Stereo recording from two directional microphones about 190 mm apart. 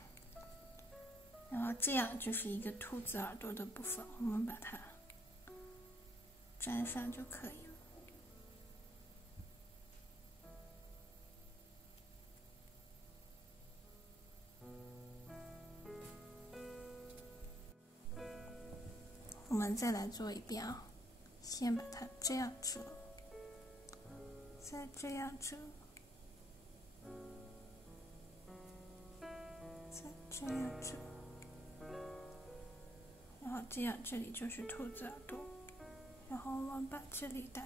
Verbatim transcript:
然后这样就是一个兔子耳朵的部分，我们把它粘上就可以了。我们再来做一遍啊，先把它这样折，再这样折，再这样折，然后这样这里就是兔子耳朵，然后我们把这里打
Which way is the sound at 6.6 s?
10° left (ahead or behind).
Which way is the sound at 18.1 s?
Centre (ahead or behind).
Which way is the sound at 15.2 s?
Centre (ahead or behind).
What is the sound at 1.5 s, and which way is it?
Speech, 10° left (ahead or behind).